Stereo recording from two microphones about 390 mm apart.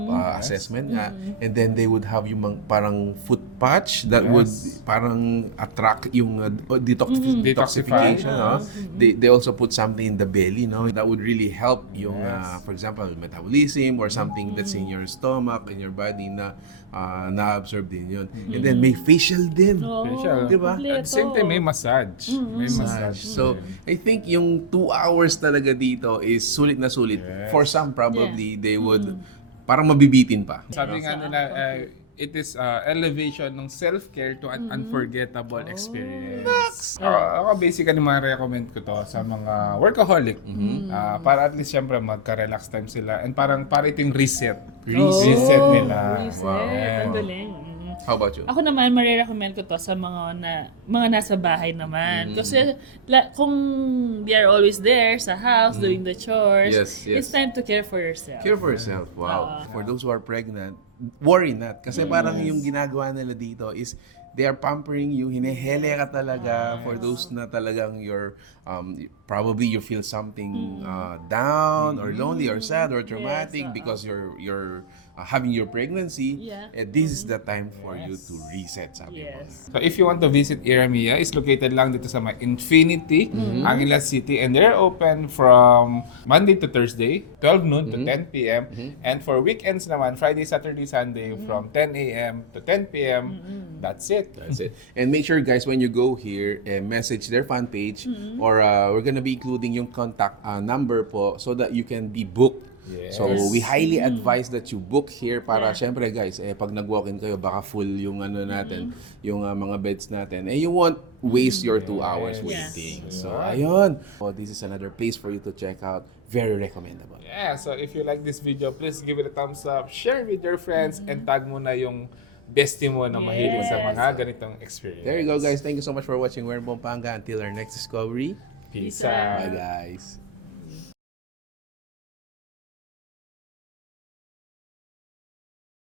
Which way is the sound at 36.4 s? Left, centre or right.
Right.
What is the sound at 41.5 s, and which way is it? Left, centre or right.
Speech, left.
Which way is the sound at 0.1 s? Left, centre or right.
Right.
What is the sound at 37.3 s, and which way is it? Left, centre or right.
Speech, left.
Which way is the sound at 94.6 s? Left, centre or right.
Right.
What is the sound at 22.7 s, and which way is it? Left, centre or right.
Music, right.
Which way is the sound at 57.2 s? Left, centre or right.
Right.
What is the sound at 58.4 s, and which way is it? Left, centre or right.
A man's voice, right.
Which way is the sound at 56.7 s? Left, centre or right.
Right.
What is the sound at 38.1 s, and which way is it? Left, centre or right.
Speech, left.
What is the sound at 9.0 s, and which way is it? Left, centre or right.
Speech, right.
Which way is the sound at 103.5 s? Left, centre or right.
Centre.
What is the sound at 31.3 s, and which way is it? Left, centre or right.
Speech, left.